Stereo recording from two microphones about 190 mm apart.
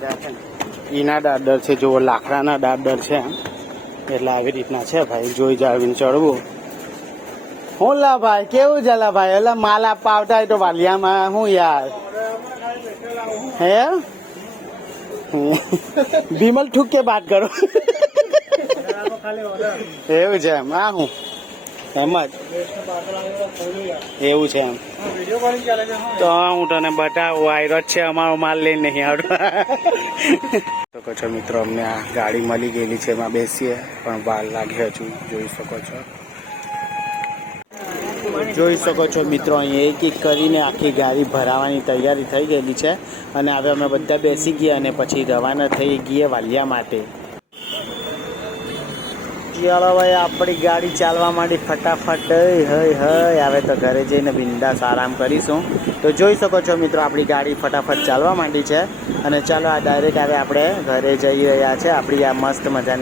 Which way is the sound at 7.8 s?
10° right (ahead or behind).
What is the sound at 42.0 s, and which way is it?
Speech, 25° left (ahead or behind).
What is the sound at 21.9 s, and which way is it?
Speech, 30° right (ahead or behind).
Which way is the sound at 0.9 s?
5° left (ahead or behind).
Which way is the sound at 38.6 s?
20° left (ahead or behind).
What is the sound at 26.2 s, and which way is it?
Speech, 15° right (ahead or behind).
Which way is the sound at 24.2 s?
40° right (ahead or behind).